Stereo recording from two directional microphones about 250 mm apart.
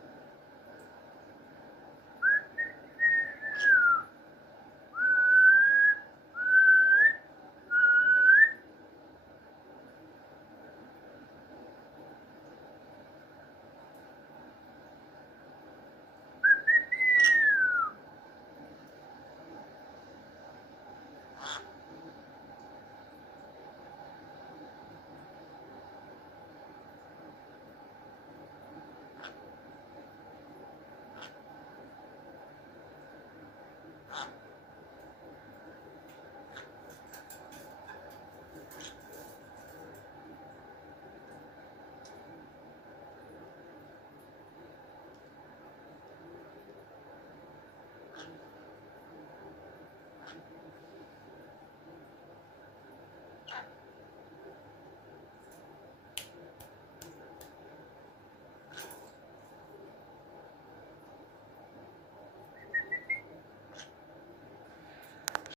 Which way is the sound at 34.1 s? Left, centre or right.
Left.